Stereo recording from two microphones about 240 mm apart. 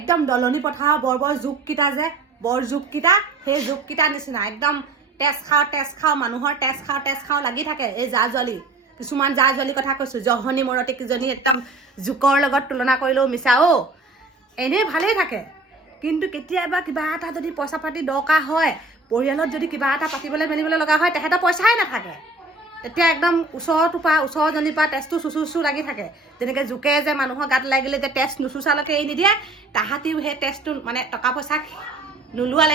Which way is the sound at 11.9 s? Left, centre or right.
Centre.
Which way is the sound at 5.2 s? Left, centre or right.
Centre.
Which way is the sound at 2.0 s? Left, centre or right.
Centre.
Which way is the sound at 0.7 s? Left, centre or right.
Centre.